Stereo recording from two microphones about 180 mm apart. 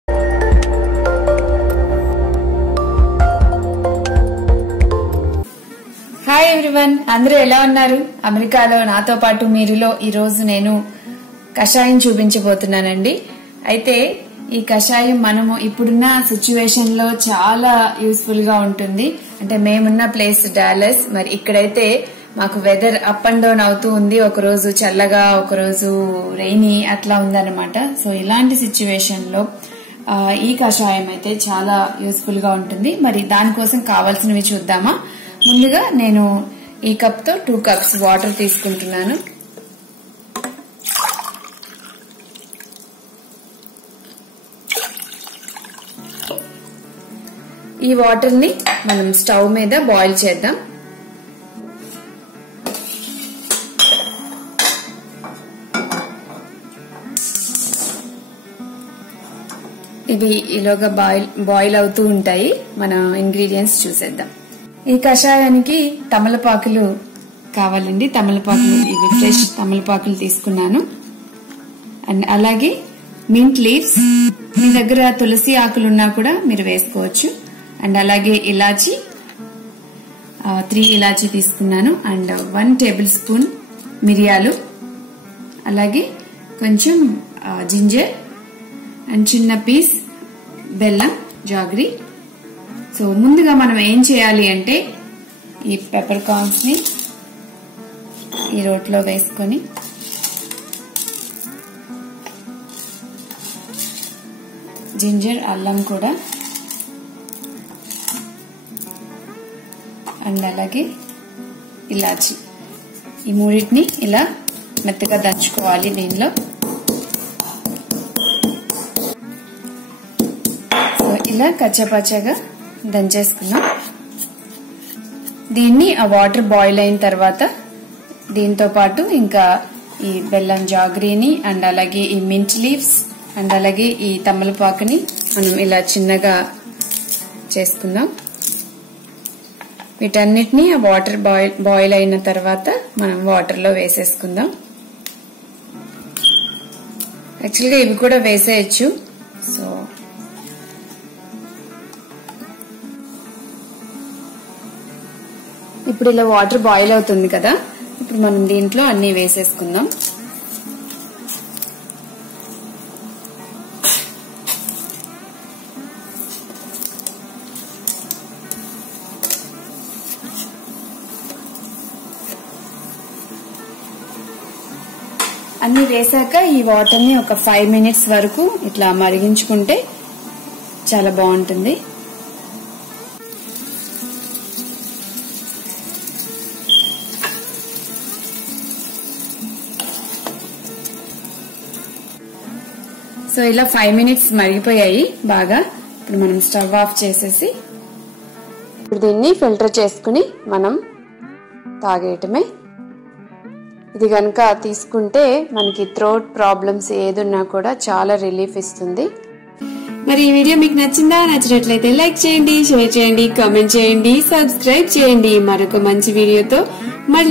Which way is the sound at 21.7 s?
60° right (ahead or behind).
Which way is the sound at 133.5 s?
55° right (ahead or behind).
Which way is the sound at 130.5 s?
45° right (ahead or behind).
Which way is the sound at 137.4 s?
60° right (ahead or behind).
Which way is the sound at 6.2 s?
40° right (ahead or behind).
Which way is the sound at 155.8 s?
20° left (ahead or behind).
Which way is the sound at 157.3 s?
50° left (ahead or behind).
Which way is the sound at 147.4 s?
60° right (ahead or behind).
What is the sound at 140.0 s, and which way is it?
Speech, 60° right (ahead or behind).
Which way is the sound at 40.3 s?
10° right (ahead or behind).